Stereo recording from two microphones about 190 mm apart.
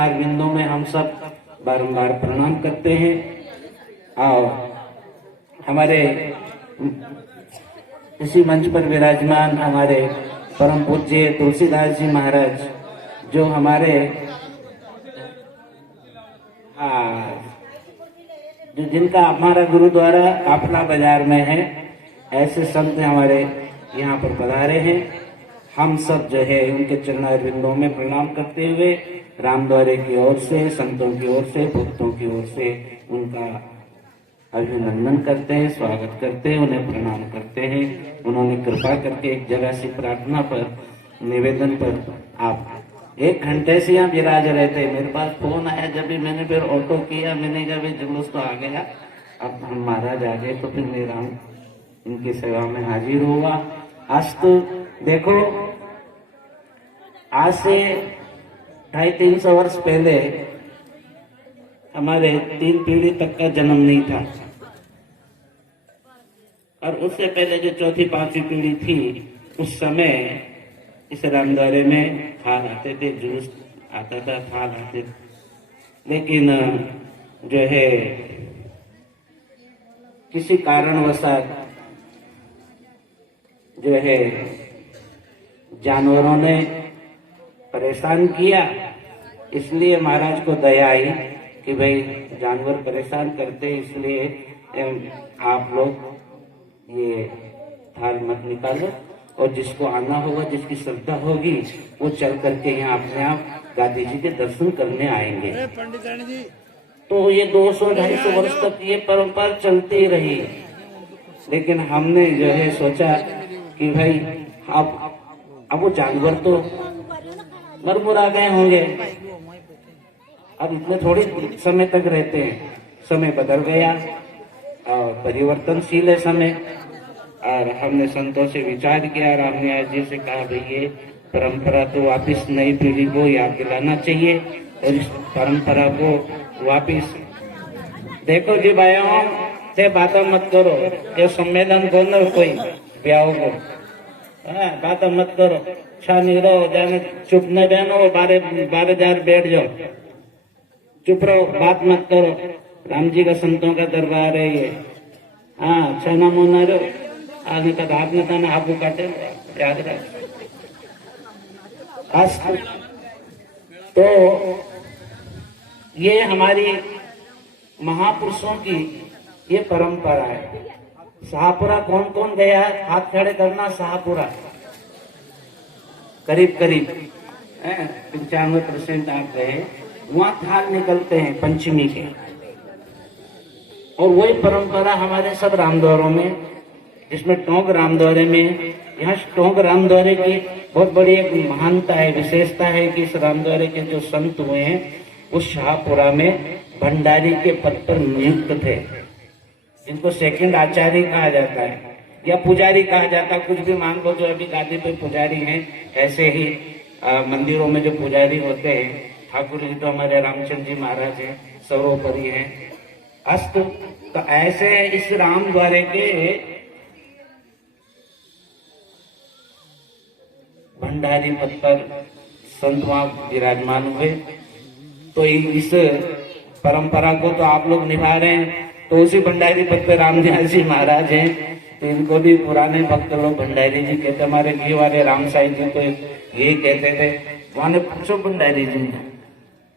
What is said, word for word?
बिंदों में हम सब बारंबार प्रणाम करते हैं और हमारे इसी मंच पर विराजमान हमारे परम पूज्य तुलसीदास जी महाराज जो हमारे जो जिनका हमारा गुरुद्वारा आपला बाजार में है, ऐसे संत हमारे यहाँ पर पधारे हैं। हम सब जो है उनके चरणारविंदों में प्रणाम करते हुए रामद्वारे की ओर से, संतों की ओर से, भक्तों की ओर से उनका अभिनंदन करते हैं, स्वागत करते हैं, उन्हें प्रणाम करते हैं। उन्होंने कृपा करके एक जगह से प्रार्थना पर, निवेदन पर, आप एक घंटे से यहाँ विराज रहे थे। मेरे पास फोन आया, जब भी मैंने फिर ऑटो किया, मैंने कहा भाई जुलूस तो आ गया, अब हम महाराज आ गए तो फिर मेरा इनकी सेवा में हाजिर हुआ। आज तो देखो, आज से ढाई तीन सौ वर्ष पहले हमारे तीन पीढ़ी तक का जन्म नहीं था, और उससे पहले जो चौथी पांचवी पीढ़ी थी, उस समय इस रामद्वारे में थाल आते थे, जुलूस आता था, थाल आते थे। लेकिन जो है किसी कारणवशात जो है जानवरों ने परेशान किया, इसलिए महाराज को दया आई कि भाई जानवर परेशान करते, इसलिए आप लोग ये थाल मत निकालो, और जिसको आना होगा, जिसकी श्रद्धा होगी, वो चल करके यहाँ अपने आप गांधी जी के दर्शन करने आएंगे। तो ये दो सौ ढाई सौ वर्ष तक ये परंपरा चलती रही। लेकिन हमने जो है सोचा कि भाई अब अब वो जानवर तो मरमुरा गए होंगे, अब इतने थोड़े समय तक रहते हैं। समय बदल गया और परिवर्तनशील है समय, और हमने संतों से विचार किया, रामनिवास जी से कहा भाई ये परंपरा तो वापिस नई पीढ़ी को याद दिलाना चाहिए, और इस परंपरा को वापिस देखो जी भाइयों से बातें मत करो, ये सम्मेलन को न कोई ब्याह को बातें मत करो, अच्छा नहीं रहो, जाने चुप न रहना, बारह बारह हजार बैठ जाओ, चुप रहो, बात मत करो। राम जी का संतों का दरबार है ये, हाँ छना मुना रहो, आदमी का हाथ में था आबू काटे, याद रख। तो ये हमारी महापुरुषों की ये परंपरा है। शाहपुरा कौन कौन गया है? हाथ खड़े करना। शाहपुरा करीब करीब पंचानवे परसेंट आप गए। वहाँ थाल निकलते हैं पंचमी के, और वही परंपरा हमारे सब रामद्वारों में, जिसमें टोंक रामद्वारे में, यहाँ टोंक रामद्वारे की बहुत बड़ी एक महानता है, विशेषता है कि इस रामद्वारे के जो संत हुए हैं उस शाहपुरा में भंडारी के पद पर नियुक्त थे, जिनको सेकंड आचार्य कहा जाता है या पुजारी कहा जाता है, कुछ भी मान लो। जो अभी गादी पे पुजारी हैं, ऐसे ही आ, मंदिरों में जो पुजारी होते हैं, ठाकुर जी तो हमारे रामचंद्र जी महाराज हैं, सर्वोपरि हैं। अस्त तो ऐसे इस रामद्वारे के भंडारी पद पर संत वहाँ विराजमान हुए। तो इस परंपरा को तो आप लोग निभा रहे हैं, तो उसी भंडारी पद पे रामनिवास जी महाराज हैं, तो इनको भी पुराने भक्त लोग भंडारी जी कहते। हमारे घी वाले राम साईं जी तो यही कहते थे, वहां पूछो भंडारी जी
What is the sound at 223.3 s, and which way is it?
A man's voice, 25° right (ahead or behind).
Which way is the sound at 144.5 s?
50° right (ahead or behind).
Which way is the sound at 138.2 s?
50° right (ahead or behind).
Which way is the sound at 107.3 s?
25° right (ahead or behind).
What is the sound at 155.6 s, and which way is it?
A man's voice, 55° right (ahead or behind).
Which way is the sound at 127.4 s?
40° right (ahead or behind).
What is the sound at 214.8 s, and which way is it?
Speech, 40° right (ahead or behind).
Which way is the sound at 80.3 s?
25° right (ahead or behind).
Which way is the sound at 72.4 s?
35° right (ahead or behind).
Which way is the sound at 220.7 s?
25° right (ahead or behind).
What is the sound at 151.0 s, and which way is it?
A man's voice, 55° right (ahead or behind).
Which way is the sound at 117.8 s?
25° right (ahead or behind).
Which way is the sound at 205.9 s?
30° right (ahead or behind).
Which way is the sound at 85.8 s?
25° right (ahead or behind).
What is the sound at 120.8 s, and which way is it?
A man's voice, 25° right (ahead or behind).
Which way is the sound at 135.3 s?
50° right (ahead or behind).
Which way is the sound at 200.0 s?
25° right (ahead or behind).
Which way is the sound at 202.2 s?
20° right (ahead or behind).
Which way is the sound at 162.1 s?
50° right (ahead or behind).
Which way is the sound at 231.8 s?
25° right (ahead or behind).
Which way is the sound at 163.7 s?
55° right (ahead or behind).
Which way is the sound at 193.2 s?
20° right (ahead or behind).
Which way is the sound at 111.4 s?
25° right (ahead or behind).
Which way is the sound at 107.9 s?
40° right (ahead or behind).